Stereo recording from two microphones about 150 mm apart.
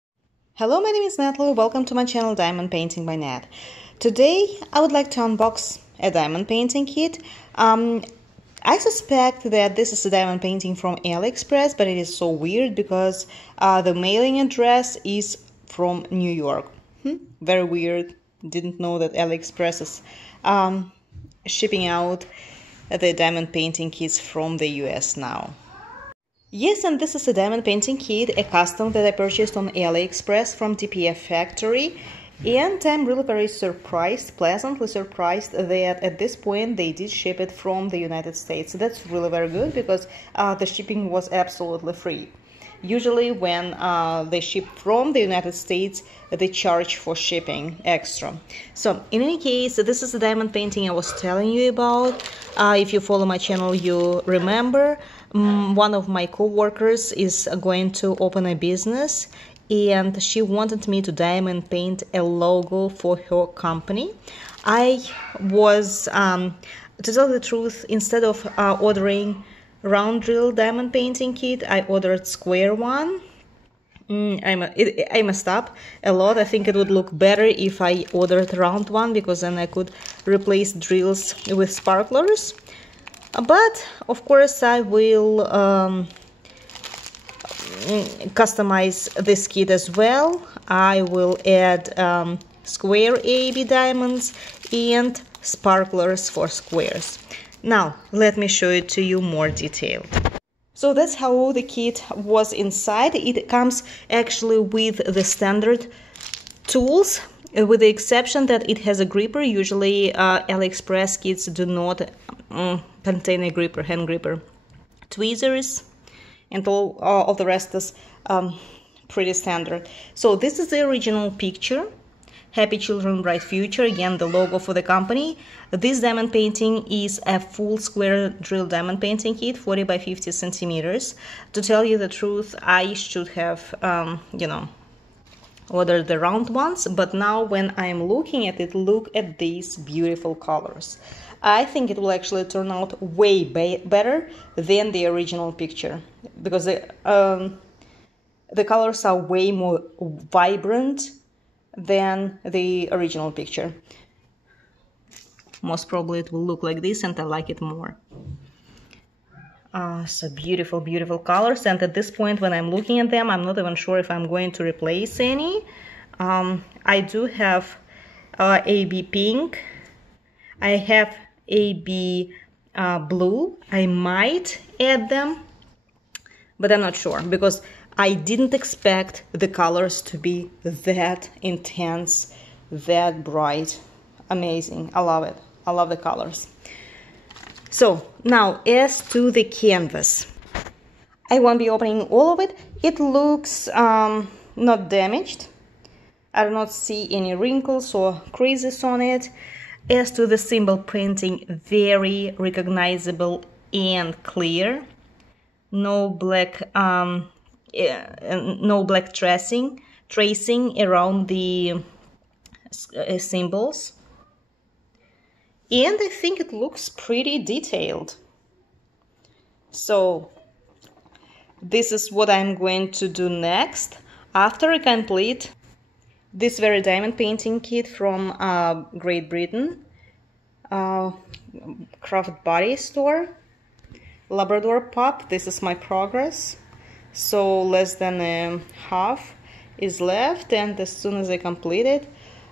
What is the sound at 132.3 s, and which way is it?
Speech, 5° left (ahead or behind).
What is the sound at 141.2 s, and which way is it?
Speech, 5° left (ahead or behind).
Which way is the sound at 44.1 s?
5° left (ahead or behind).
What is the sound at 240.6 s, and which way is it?
Speech, 5° left (ahead or behind).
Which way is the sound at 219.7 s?
10° left (ahead or behind).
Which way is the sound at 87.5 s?
15° left (ahead or behind).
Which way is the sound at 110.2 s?
Centre (ahead or behind).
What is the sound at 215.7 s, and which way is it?
A woman's voice, 5° left (ahead or behind).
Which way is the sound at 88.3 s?
5° right (ahead or behind).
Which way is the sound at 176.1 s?
10° left (ahead or behind).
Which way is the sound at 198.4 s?
10° right (ahead or behind).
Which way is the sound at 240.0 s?
5° right (ahead or behind).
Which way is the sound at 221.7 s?
5° left (ahead or behind).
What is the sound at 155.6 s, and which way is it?
Speech, 5° left (ahead or behind).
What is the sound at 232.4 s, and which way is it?
Speech, 10° right (ahead or behind).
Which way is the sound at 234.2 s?
10° right (ahead or behind).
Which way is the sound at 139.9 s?
10° right (ahead or behind).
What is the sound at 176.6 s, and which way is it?
A woman's voice, 10° left (ahead or behind).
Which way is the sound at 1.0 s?
5° right (ahead or behind).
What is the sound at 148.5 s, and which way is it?
Speech, 5° left (ahead or behind).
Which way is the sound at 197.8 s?
10° right (ahead or behind).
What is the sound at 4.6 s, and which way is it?
A woman's voice, centre (ahead or behind).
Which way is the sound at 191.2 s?
Centre (ahead or behind).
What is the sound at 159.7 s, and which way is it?
Speech, 5° right (ahead or behind).